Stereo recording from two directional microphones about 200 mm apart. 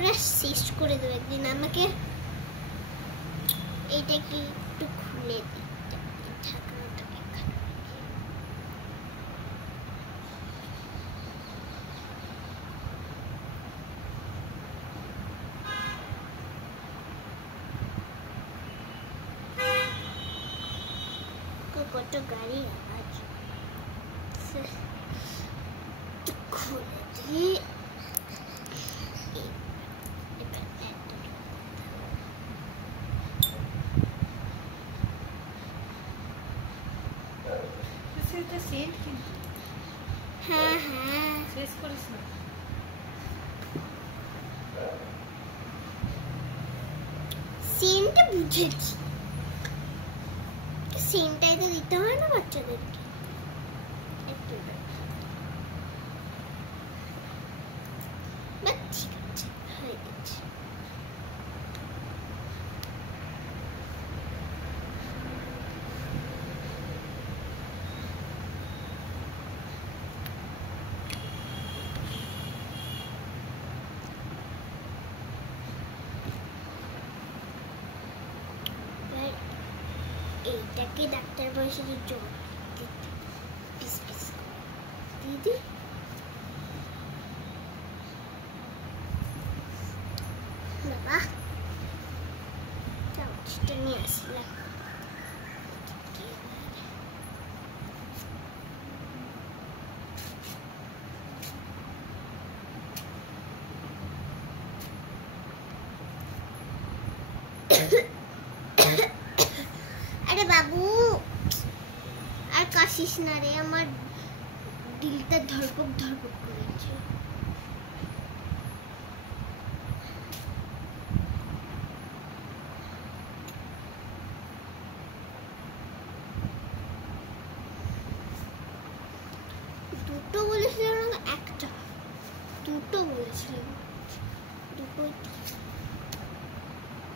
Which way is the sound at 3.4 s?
90° right.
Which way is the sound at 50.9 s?
70° right (ahead or behind).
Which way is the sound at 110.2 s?
70° right (ahead or behind).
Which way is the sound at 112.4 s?
90° right.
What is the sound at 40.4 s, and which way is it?
Child singing, 90° right.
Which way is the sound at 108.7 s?
90° right.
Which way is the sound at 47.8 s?
70° right (ahead or behind).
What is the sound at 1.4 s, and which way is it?
A child's voice, 80° right.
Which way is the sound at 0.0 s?
75° right (ahead or behind).